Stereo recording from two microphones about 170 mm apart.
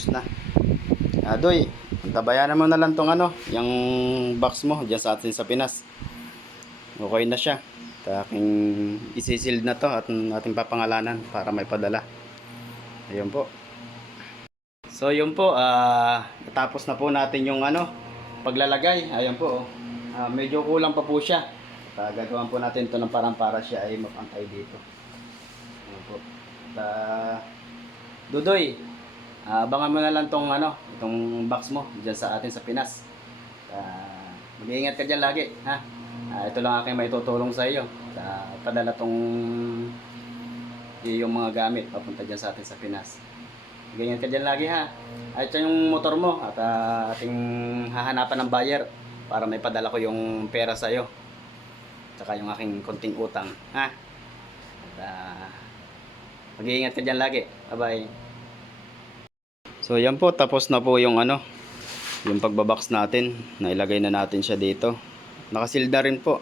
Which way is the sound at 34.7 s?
15° right (ahead or behind).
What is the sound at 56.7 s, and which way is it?
Speech, 5° right (ahead or behind).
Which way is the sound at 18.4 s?
20° right (ahead or behind).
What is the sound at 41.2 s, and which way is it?
Speech, 20° right (ahead or behind).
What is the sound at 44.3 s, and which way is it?
Speech, 15° right (ahead or behind).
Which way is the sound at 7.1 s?
10° right (ahead or behind).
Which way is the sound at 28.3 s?
15° right (ahead or behind).